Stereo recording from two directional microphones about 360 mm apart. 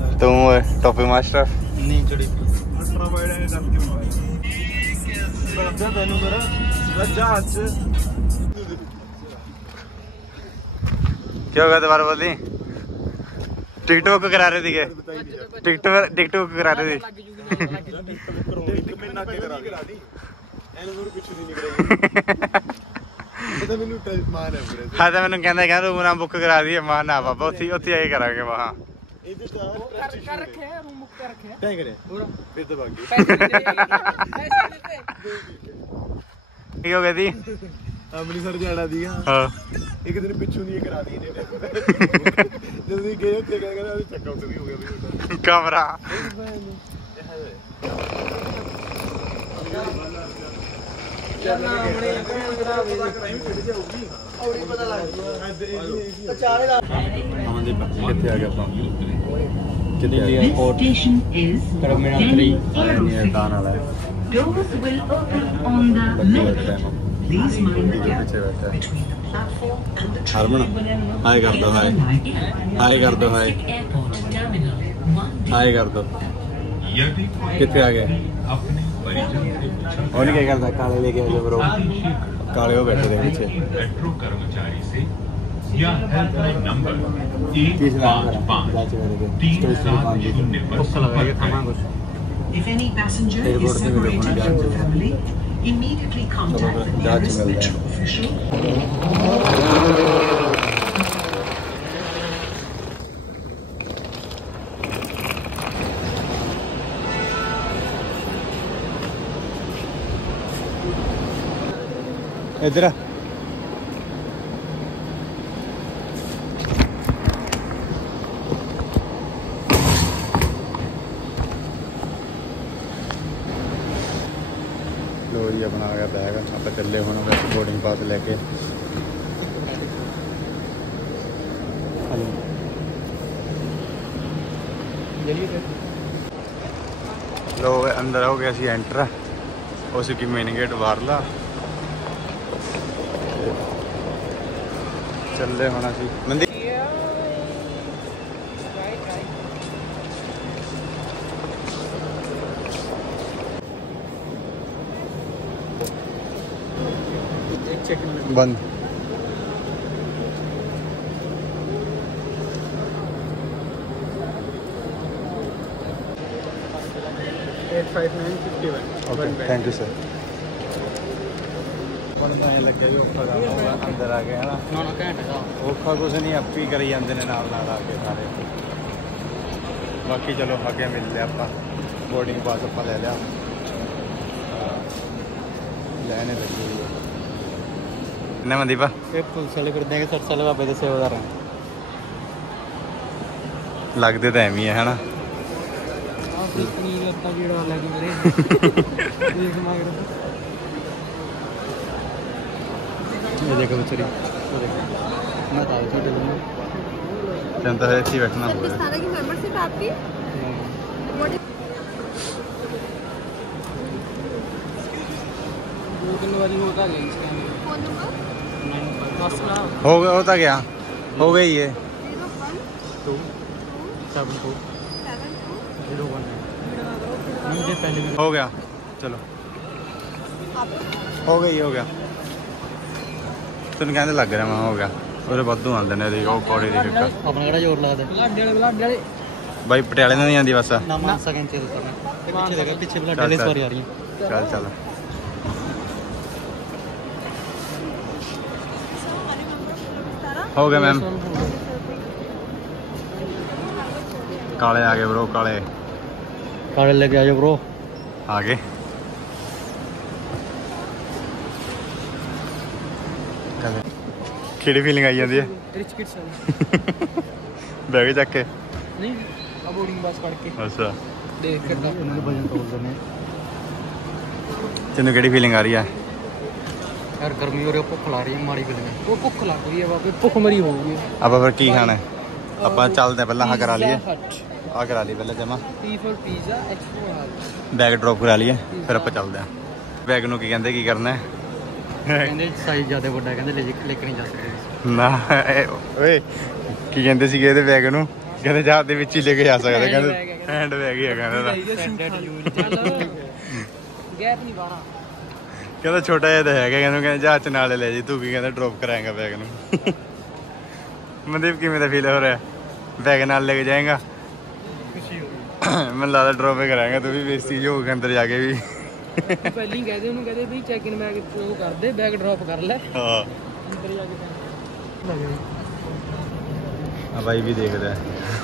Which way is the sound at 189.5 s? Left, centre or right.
Centre.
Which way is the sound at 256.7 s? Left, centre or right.
Right.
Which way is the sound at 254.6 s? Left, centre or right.
Centre.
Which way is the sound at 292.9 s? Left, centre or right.
Right.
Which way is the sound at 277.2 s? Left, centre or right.
Centre.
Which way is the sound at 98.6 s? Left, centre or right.
Centre.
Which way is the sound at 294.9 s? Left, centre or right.
Centre.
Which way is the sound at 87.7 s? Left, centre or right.
Centre.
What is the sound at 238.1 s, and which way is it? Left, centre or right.
Speech, centre.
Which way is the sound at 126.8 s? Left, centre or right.
Centre.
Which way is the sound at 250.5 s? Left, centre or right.
Centre.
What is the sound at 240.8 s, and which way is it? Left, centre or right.
A man's voice, centre.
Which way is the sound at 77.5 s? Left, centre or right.
Centre.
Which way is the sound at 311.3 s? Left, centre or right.
Centre.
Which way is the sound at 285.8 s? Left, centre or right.
Right.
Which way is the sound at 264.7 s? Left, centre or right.
Centre.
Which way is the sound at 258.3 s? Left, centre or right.
Centre.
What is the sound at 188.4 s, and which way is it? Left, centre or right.
Snicker, centre.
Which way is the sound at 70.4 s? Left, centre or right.
Centre.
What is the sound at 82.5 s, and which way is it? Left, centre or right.
Speech, centre.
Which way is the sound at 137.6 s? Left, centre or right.
Centre.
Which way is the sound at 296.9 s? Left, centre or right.
Centre.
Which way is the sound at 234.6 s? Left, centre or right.
Centre.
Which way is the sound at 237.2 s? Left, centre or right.
Right.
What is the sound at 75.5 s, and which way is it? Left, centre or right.
Speech, centre.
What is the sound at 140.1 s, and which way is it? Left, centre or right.
Speech, centre.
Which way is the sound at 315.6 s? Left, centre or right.
Centre.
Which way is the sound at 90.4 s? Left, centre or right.
Centre.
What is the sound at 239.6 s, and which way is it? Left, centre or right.
Speech, centre.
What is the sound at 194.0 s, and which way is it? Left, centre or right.
Snicker, centre.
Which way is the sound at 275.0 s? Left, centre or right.
Centre.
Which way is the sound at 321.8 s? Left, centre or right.
Right.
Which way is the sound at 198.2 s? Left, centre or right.
Centre.